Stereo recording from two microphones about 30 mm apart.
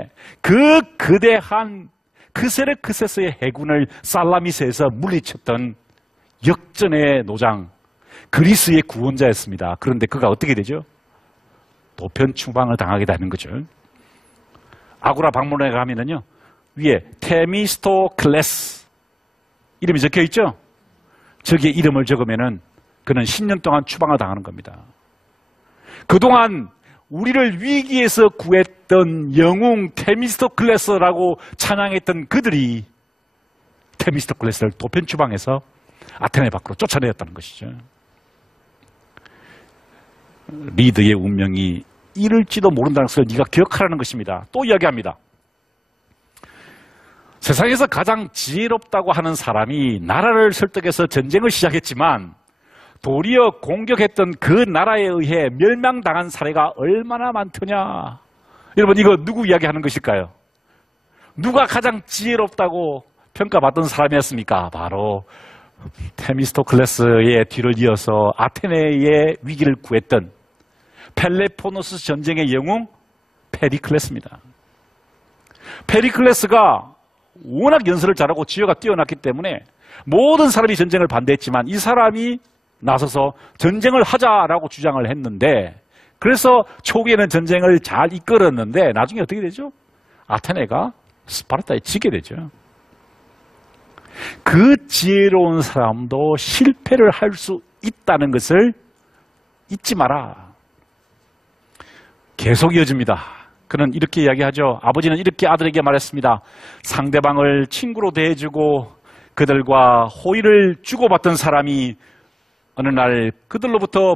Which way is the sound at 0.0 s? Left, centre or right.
Centre.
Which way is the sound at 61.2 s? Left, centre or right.
Centre.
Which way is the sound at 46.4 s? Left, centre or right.
Centre.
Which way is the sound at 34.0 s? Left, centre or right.
Centre.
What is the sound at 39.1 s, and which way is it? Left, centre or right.
Speech, centre.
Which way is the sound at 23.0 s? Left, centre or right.
Centre.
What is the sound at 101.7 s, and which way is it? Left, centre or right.
Speech, centre.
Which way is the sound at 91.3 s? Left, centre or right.
Centre.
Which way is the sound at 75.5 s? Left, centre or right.
Centre.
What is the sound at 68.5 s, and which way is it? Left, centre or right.
Speech, centre.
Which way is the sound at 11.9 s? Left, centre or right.
Centre.